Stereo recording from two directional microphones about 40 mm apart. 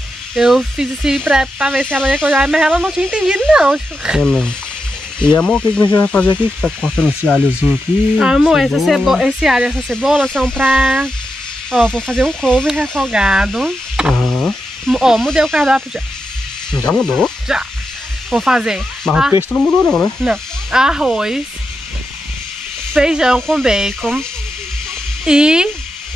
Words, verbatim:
Eu fiz esse prep pra ver se ela ia coisar, mas ela não tinha entendido não. É não. E amor, o que, que a gente vai fazer aqui? Tá cortando esse alhozinho aqui. Ah, amor, essa cebo esse alho e essa cebola são pra... Ó, vou fazer um couve refogado. Aham. Uhum. Ó, mudei o cardápio já. Já mudou? Já. Vou fazer. Mas ah, o peixe não mudou não, né? Não. Arroz, feijão com bacon e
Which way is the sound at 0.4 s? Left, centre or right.
Centre.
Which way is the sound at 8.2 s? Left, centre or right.
Right.